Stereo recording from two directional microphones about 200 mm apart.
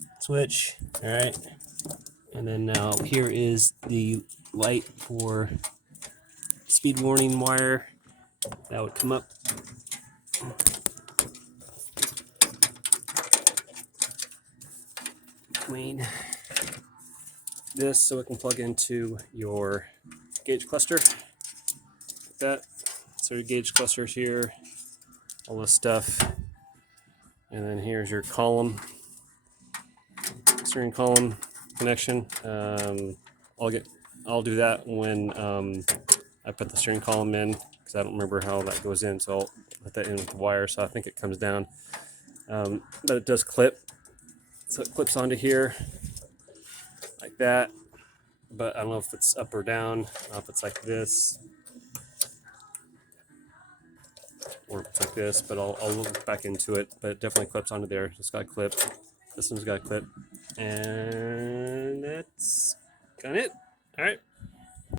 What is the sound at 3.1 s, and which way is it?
Speech, 35° right (ahead or behind).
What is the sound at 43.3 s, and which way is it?
Speech, 10° right (ahead or behind).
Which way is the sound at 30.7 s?
20° right (ahead or behind).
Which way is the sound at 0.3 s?
15° right (ahead or behind).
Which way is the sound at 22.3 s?
30° right (ahead or behind).